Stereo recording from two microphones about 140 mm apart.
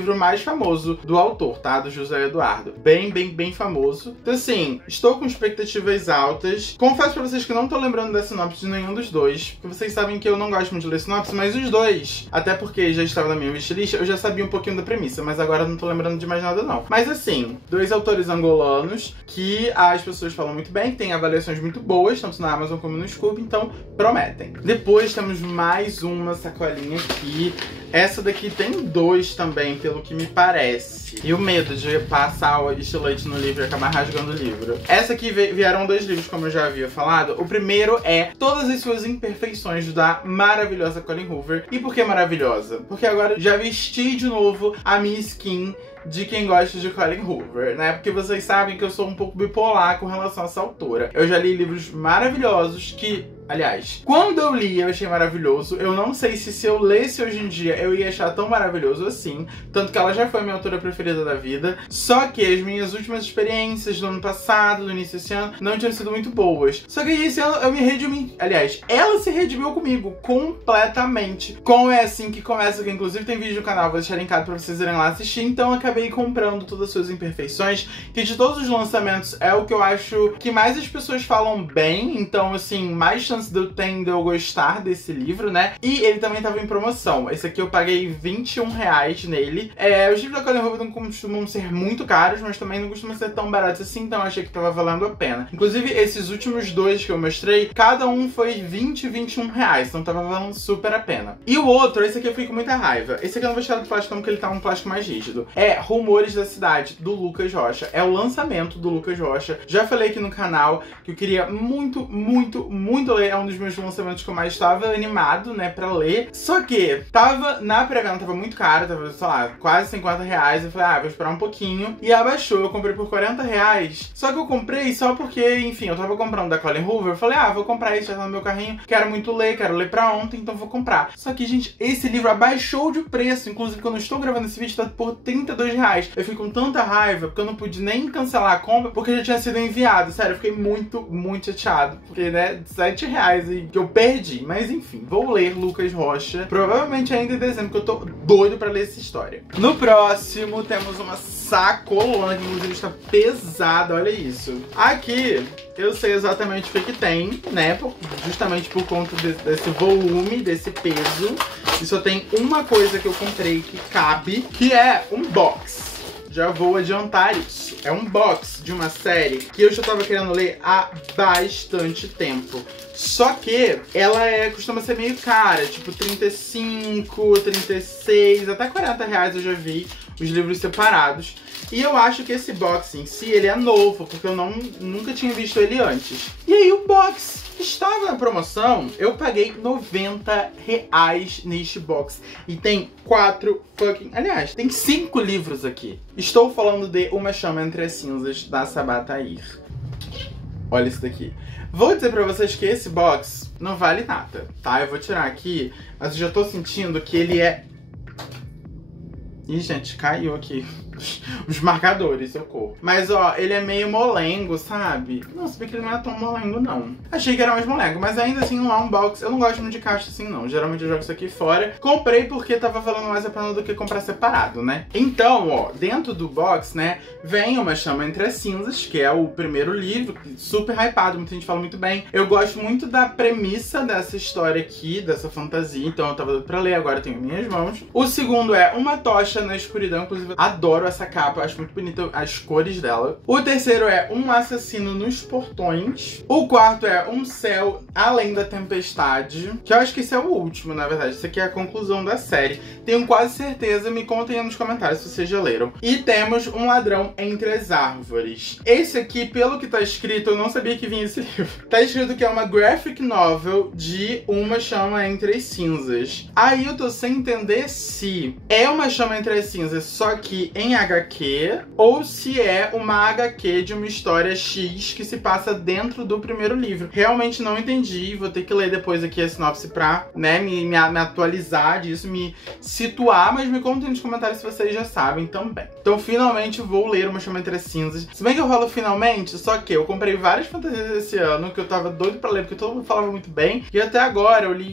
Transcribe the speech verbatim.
livro mais famoso do autor, tá? Do José Eduardo. Bem, bem, bem famoso. Então, assim, estou com expectativas altas. Confesso pra vocês que não tô lembrando da sinopse de nenhum dos dois, porque vocês sabem que eu não gosto muito de ler sinopse, mas os dois, até porque já estava na minha wishlist, eu já sabia um pouquinho da premissa, mas agora não tô lembrando de mais nada, não. Mas, assim, dois autores angolanos que as pessoas falam muito bem, que tem avaliações muito boas, tanto na Amazon como no Scoob, então prometem. Depois temos mais uma sacolinha aqui. Essa daqui tem dois também, pelo que me parece. E o medo de passar o estilete no livro e acabar rasgando o livro. Essa aqui vieram dois livros, como eu já havia falado. O primeiro é Todas as Suas Imperfeições, da maravilhosa Colleen Hoover. E por que maravilhosa? Porque agora já vesti de novo a minha skin de quem gosta de Colleen Hoover, né? Porque vocês sabem que eu sou um pouco bipolar com relação a essa autora. Eu já li livros maravilhosos que... Aliás, quando eu li eu achei maravilhoso. Eu não sei se se eu lesse hoje em dia eu ia achar tão maravilhoso assim. Tanto que ela já foi minha autora preferida da vida. Só que as minhas últimas experiências do ano passado, do início desse ano, não tinham sido muito boas. Só que esse ano eu me redimi. Aliás, ela se redimiu comigo completamente. Com É Assim Que Começa, que inclusive tem vídeo no canal, vou deixar linkado pra vocês irem lá assistir. Então eu acabei comprando Todas as Suas Imperfeições, que de todos os lançamentos é o que eu acho que mais as pessoas falam bem. Então, assim, mais chance de eu ter de eu gostar desse livro, né? E ele também tava em promoção. Esse aqui eu paguei vinte e um reais nele. É, os livros da Colleen Hoover não costumam ser muito caros, mas também não costumam ser tão baratos assim, então eu achei que tava valendo a pena. Inclusive, esses últimos dois que eu mostrei, cada um foi vinte, vinte e um reais, então tava valendo super a pena. E o outro, esse aqui eu fiquei com muita raiva. Esse aqui eu não vou tirar do plástico não, porque ele tá um plástico mais rígido. É Rumores da Cidade, do Lucas Rocha. É o lançamento do Lucas Rocha. Já falei aqui no canal que eu queria muito, muito, muito ler. É um dos meus lançamentos que eu mais estava animado, né, pra ler. Só que tava na pré-venda, tava muito caro, tava, sei lá, quase cinquenta reais. Eu falei, ah, vou esperar um pouquinho. E abaixou, eu comprei por quarenta reais. Só que eu comprei só porque, enfim, eu tava comprando da Colleen Hoover. Eu falei, ah, vou comprar esse, já tá no meu carrinho. Quero muito ler, quero ler pra ontem, então vou comprar. Só que, gente, esse livro abaixou de preço. Inclusive, quando eu estou gravando esse vídeo, tá por trinta e dois reais. Eu fico com tanta raiva, porque eu não pude nem cancelar a compra, porque já tinha sido enviado. Sério, eu fiquei muito, muito chateado. Porque, né, sete reais aí que eu perdi. Mas, enfim, vou ler Lucas Rocha. Provavelmente ainda em dezembro, porque eu tô doido pra ler essa história. No próximo, temos uma sacolona, que inclusive está pesada, olha isso. Aqui, eu sei exatamente o que que tem, né, por, justamente por conta de, desse volume, desse peso. E só tem uma coisa que eu comprei que cabe, que é um box. Já vou adiantar isso. É um box de uma série que eu já tava querendo ler há bastante tempo. Só que ela é, costuma ser meio cara, tipo trinta e cinco, trinta e seis, até quarenta reais eu já vi os livros separados. E eu acho que esse box em si, ele é novo, porque eu não, nunca tinha visto ele antes. E aí o box estava na promoção, eu paguei noventa reais neste box. E tem quatro fucking... Aliás, tem cinco livros aqui. Estou falando de Uma Chama Entre as Cinzas, da Sabatair. Olha isso daqui. Vou dizer pra vocês que esse box não vale nada, tá? Eu vou tirar aqui, mas eu já tô sentindo que ele é... Ih, gente, caiu aqui os marcadores, socorro. Mas, ó, ele é meio molengo, sabe? Não, se bem que ele não é tão molengo, não. Achei que era mais molengo, mas ainda assim não é um box. Eu não gosto muito de caixa assim, não. Geralmente eu jogo isso aqui fora. Comprei porque tava valendo mais a pena do que comprar separado, né? Então, ó, dentro do box, né, vem Uma Chama Entre as Cinzas, que é o primeiro livro, super hypado, muita gente fala muito bem. Eu gosto muito da premissa dessa história aqui, dessa fantasia, então eu tava dando pra ler, agora eu tenho em minhas mãos. O segundo é Uma Tocha na Escuridão, inclusive adoro essa capa, acho muito bonita as cores dela. O terceiro é Um Assassino nos Portões. O quarto é Um Céu Além da Tempestade, que eu acho que esse é o último, na verdade. Isso aqui é a conclusão da série. Tenho quase certeza, me contem aí nos comentários se vocês já leram. E temos Um Ladrão Entre as Árvores. Esse aqui, pelo que tá escrito, eu não sabia que vinha esse livro. Tá escrito que é uma graphic novel de Uma Chama Entre as Cinzas. Aí eu tô sem entender se é Uma Chama Entre as Cinzas, só que em H Q, ou se é uma H Q de uma história X que se passa dentro do primeiro livro. Realmente não entendi, vou ter que ler depois aqui a sinopse pra, né, me, me, me atualizar disso, me situar, mas me contem nos comentários se vocês já sabem também. Então finalmente vou ler Uma Chama Entre as Cinzas. Se bem que eu falo finalmente, só que eu comprei várias fantasias esse ano que eu tava doido pra ler, porque todo mundo falava muito bem, e até agora eu li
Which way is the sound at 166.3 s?
5° left (ahead or behind).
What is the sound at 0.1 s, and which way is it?
Speech, 10° left (ahead or behind).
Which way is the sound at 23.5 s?
10° left (ahead or behind).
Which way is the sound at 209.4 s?
Centre (ahead or behind).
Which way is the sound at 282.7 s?
5° left (ahead or behind).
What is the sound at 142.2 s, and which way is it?
Speech, 10° left (ahead or behind).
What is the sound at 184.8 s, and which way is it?
Speech, 10° left (ahead or behind).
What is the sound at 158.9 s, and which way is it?
Speech, 10° left (ahead or behind).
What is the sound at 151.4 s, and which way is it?
Speech, 10° left (ahead or behind).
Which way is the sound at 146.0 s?
10° left (ahead or behind).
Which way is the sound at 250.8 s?
5° left (ahead or behind).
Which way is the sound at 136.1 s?
15° left (ahead or behind).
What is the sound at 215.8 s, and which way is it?
Speech, 10° left (ahead or behind).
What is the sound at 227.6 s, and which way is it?
Speech, 15° left (ahead or behind).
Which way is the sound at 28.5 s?
10° left (ahead or behind).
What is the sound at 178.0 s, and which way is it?
Speech, 5° left (ahead or behind).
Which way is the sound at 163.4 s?
5° left (ahead or behind).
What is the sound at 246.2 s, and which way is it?
Speech, 15° left (ahead or behind).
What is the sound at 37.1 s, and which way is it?
A man's voice, 5° left (ahead or behind).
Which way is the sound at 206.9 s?
5° left (ahead or behind).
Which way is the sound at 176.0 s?
5° left (ahead or behind).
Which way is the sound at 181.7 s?
5° left (ahead or behind).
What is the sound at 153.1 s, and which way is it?
Speech, 15° left (ahead or behind).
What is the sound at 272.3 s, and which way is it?
Speech, 5° left (ahead or behind).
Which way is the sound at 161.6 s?
5° left (ahead or behind).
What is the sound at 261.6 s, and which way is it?
Speech, centre (ahead or behind).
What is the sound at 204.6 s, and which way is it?
Speech, 10° left (ahead or behind).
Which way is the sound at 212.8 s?
20° left (ahead or behind).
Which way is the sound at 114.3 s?
10° left (ahead or behind).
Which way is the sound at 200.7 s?
15° left (ahead or behind).